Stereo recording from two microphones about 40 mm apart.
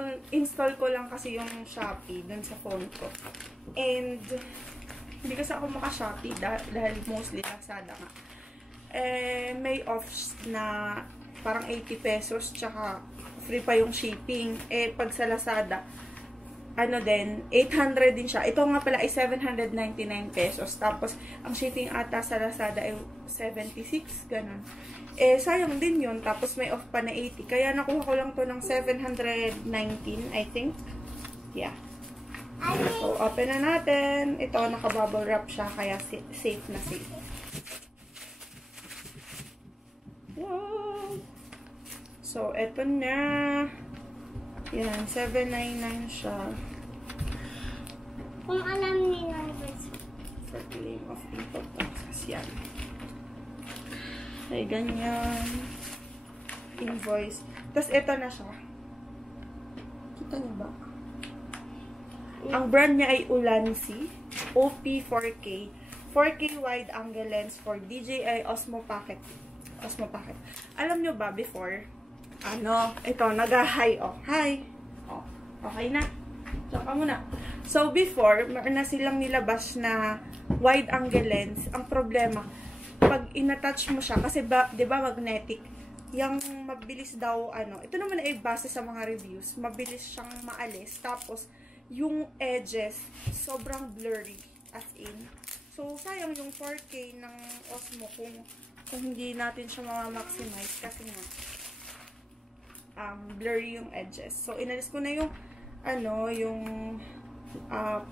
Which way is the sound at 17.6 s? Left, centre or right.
Right.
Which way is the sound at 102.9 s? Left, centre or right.
Centre.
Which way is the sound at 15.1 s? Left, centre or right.
Centre.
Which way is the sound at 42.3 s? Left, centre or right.
Centre.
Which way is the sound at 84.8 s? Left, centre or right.
Right.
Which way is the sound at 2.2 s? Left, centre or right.
Centre.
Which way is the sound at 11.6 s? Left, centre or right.
Centre.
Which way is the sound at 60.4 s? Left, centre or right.
Centre.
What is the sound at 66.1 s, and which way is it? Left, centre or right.
A woman's voice, right.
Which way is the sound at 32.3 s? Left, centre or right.
Centre.